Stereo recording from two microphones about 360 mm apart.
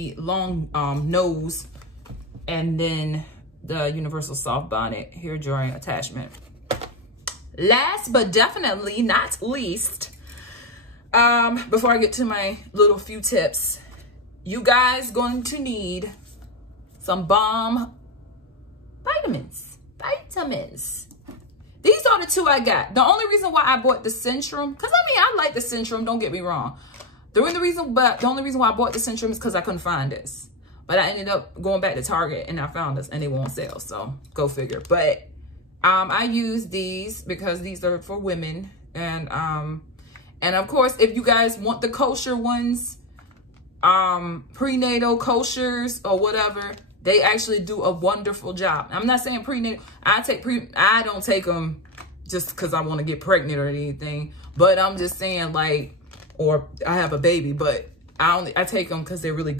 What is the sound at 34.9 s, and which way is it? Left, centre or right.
A woman's voice, centre.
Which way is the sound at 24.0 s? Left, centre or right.
Centre.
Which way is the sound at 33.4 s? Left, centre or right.
Centre.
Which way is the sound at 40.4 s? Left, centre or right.
Centre.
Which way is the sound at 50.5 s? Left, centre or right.
Centre.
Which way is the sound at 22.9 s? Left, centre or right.
Left.